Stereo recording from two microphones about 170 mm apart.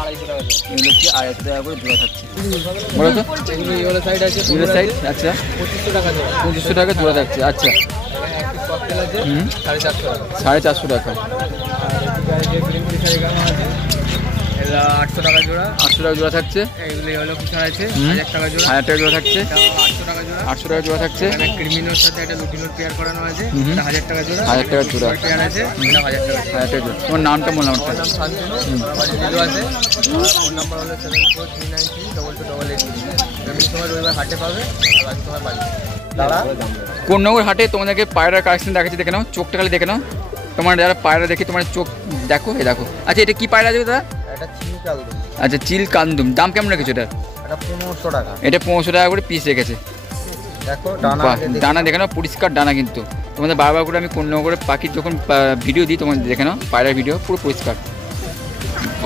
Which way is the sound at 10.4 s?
5° left (ahead or behind).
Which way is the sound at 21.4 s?
75° right (ahead or behind).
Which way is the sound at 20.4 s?
5° left (ahead or behind).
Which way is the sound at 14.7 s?
70° right (ahead or behind).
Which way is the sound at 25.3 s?
70° right (ahead or behind).